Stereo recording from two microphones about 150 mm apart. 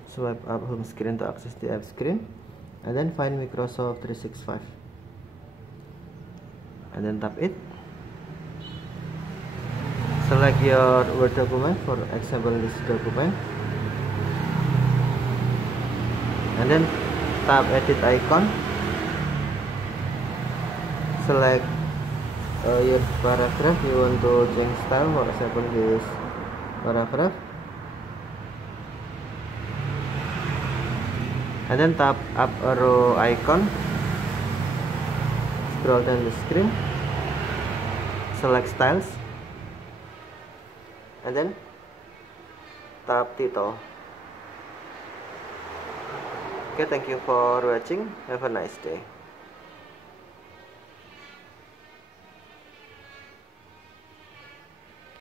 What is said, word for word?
Swipe up home screen to access the app screen, and then find Microsoft three sixty-five, and then tap it. Select your Word document, for example this document, and then tap edit icon. Select uh, your paragraph you want to change style, for example this paragraph, and then tap up arrow icon, scroll down the screen, select styles, and then tap title. Okay, thank you for watching. Have a nice day.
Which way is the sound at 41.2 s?
25° left (ahead or behind).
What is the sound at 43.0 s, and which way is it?
Speech, 20° left (ahead or behind).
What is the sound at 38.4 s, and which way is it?
Speech, 15° left (ahead or behind).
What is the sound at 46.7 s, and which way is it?
Speech, 15° left (ahead or behind).